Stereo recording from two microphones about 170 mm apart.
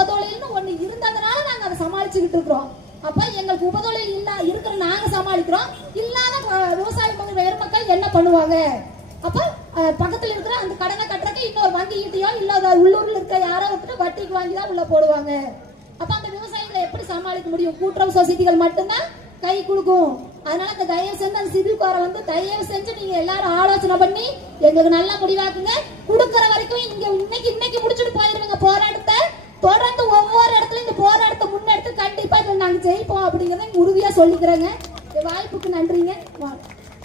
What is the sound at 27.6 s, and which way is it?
A child's voice, 30° right (ahead or behind).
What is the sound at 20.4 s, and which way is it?
A woman's voice, 30° right (ahead or behind).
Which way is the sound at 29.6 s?
30° right (ahead or behind).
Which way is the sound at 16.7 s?
30° right (ahead or behind).